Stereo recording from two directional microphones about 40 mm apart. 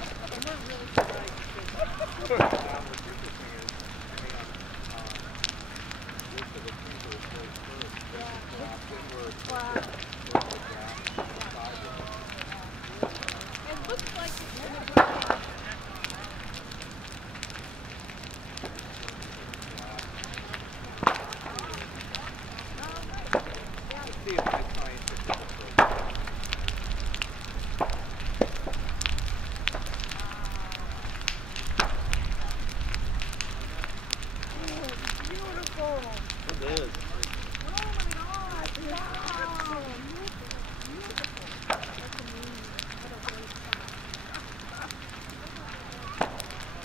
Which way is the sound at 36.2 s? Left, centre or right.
Left.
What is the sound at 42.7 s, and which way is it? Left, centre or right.
Run, left.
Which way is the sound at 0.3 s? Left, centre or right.
Left.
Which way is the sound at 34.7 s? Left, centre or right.
Left.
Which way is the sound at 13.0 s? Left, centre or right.
Left.